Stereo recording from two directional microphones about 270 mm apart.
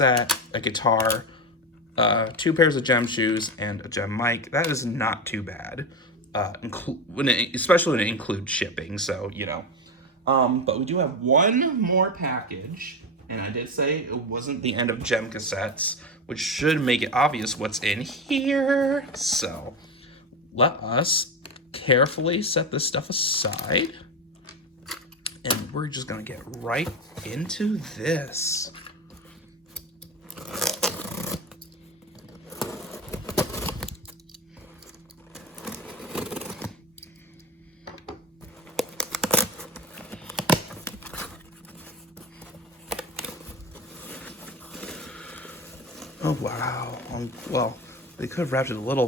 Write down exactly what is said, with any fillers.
set, a guitar, uh, two pairs of Jem shoes, and a Jem mic. That is not too bad, uh, when it, especially when it includes shipping, so, you know. Um, but we do have one more package, and I did say it wasn't the end of Jem cassettes, which should make it obvious what's in here. So, let us carefully set this stuff aside, and we're just gonna get right into this. Oh, wow. Um, well, they could have wrapped it a little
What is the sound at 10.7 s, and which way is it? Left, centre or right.
Speech, right.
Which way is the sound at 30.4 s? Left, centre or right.
Centre.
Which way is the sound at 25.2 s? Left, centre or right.
Centre.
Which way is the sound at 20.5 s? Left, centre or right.
Centre.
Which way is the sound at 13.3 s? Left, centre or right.
Right.